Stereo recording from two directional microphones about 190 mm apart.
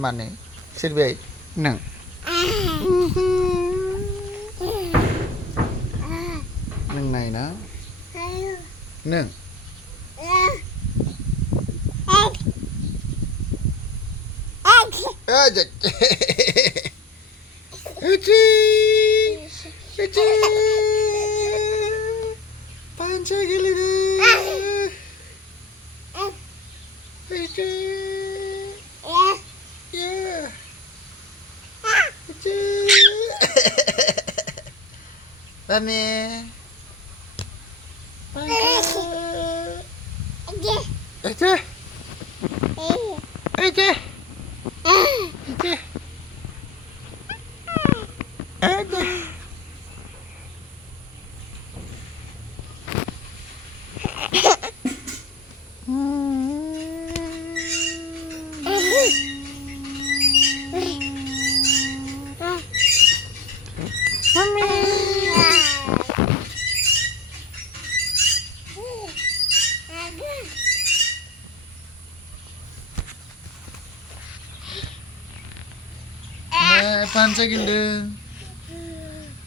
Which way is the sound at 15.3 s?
55° left (ahead or behind).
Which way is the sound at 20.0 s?
55° left (ahead or behind).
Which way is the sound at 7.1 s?
40° left (ahead or behind).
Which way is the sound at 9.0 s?
55° left (ahead or behind).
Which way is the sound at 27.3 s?
50° left (ahead or behind).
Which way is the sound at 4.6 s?
10° right (ahead or behind).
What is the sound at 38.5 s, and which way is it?
Babbling, 10° right (ahead or behind).